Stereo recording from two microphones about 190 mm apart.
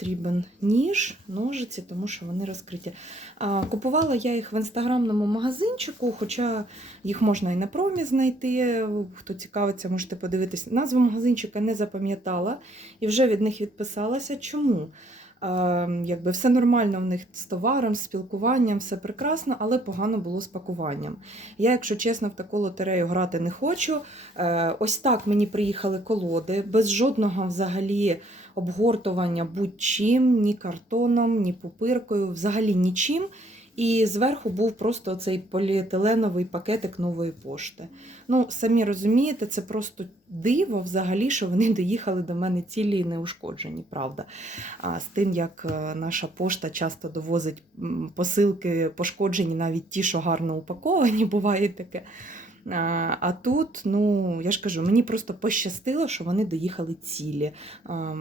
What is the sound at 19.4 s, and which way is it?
Speech, 45° right (ahead or behind).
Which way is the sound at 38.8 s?
45° right (ahead or behind).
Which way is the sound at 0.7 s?
40° right (ahead or behind).